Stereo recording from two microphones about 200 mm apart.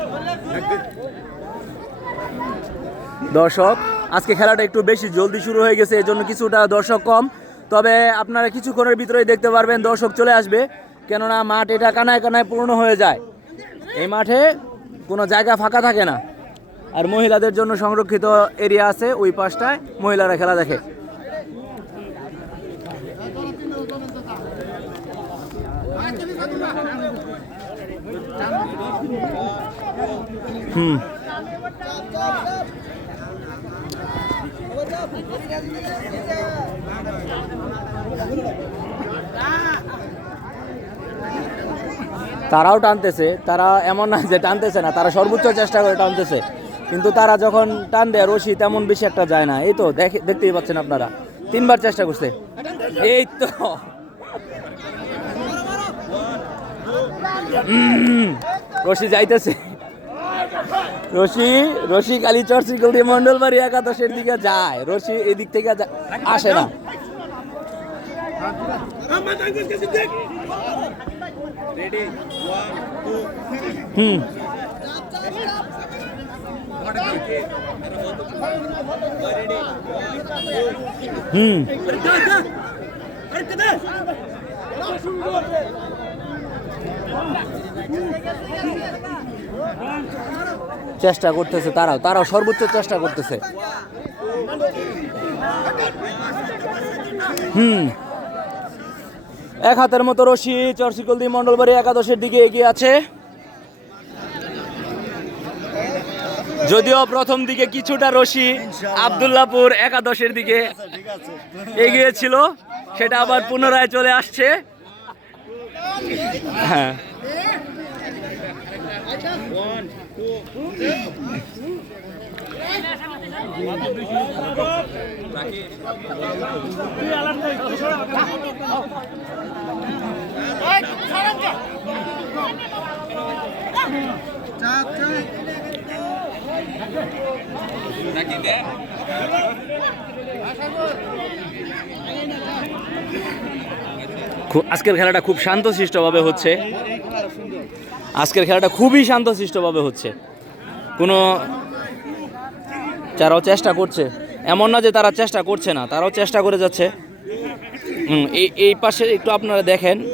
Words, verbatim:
দর্শক আজকে খেলাটা একটু বেশি জলদি শুরু হয়ে গেছে, এই জন্য কিছুটা দর্শক কম, তবে আপনারা কিছুক্ষণের ভিতরেই দেখতে পারবেন দর্শক চলে আসবে, কেননা মাঠ এটা কানায় কানায় পূর্ণ হয়ে যায়, এই মাঠে কোনো জায়গা ফাঁকা থাকে না। আর মহিলাদের জন্য সংরক্ষিত এরিয়া আছে, ওই পাশটায় মহিলারা খেলা দেখে। হুম তারাও টানতেছে, তারা এমন না যে টানতেছে না, তারা সর্বোচ্চ চেষ্টা করে টানতেছে, কিন্তু তারা যখন টান দেয় রশি তেমন বেশি একটা যায় না। এই তো দেখতেই পাচ্ছেন আপনারা, তিনবার চেষ্টা করছে, এই তো রশি যাইতেছে, রশি রশি কালী চরচিকলদি মন্ডলবাড়ি একাদশের দিকে যায়, রশি এদিক থেকে আসে না। হুম হুম চেষ্টা করতেছে, তারাও তারাও সর্বোচ্চ চেষ্টা করতেছে। হুম এক হাতের মতো রশি চরচিকলদি মন্ডলবাড়ি একাদশের দিকে এগিয়ে আছে, যদিও প্রথম দিকে কিছুটা রশি আব্দুল্লাহপুর একাদশের দিকে এগিয়েছিল, সেটা আবার পুনরায় চলে আসছে। হ্যাঁ আজকের খেলাটা খুব শান্তশিষ্টভাবে হচ্ছে, আজকের খেলাটা খুবই শান্তশিষ্টভাবে হচ্ছে, কোনো যারাও চেষ্টা করছে, এমন না যে তারা চেষ্টা করছে না, তারাও চেষ্টা করে যাচ্ছে। এই এই পাশে একটু আপনারা দেখেন,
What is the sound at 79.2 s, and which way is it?
Speech, 70° left (ahead or behind).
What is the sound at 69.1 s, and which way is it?
Speech, 70° left (ahead or behind).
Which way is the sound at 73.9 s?
15° left (ahead or behind).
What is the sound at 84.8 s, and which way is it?
A man's voice, 25° left (ahead or behind).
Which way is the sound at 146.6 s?
40° left (ahead or behind).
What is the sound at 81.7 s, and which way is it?
Speech, 90° left.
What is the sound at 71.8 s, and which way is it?
Speech, 90° left.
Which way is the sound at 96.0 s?
70° left (ahead or behind).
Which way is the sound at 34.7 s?
20° left (ahead or behind).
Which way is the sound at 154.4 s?
5° left (ahead or behind).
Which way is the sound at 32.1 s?
35° left (ahead or behind).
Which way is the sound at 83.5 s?
35° left (ahead or behind).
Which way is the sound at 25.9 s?
80° left.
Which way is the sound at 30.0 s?
25° left (ahead or behind).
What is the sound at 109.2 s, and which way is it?
A man's voice, 20° left (ahead or behind).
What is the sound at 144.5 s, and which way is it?
Speech, 15° left (ahead or behind).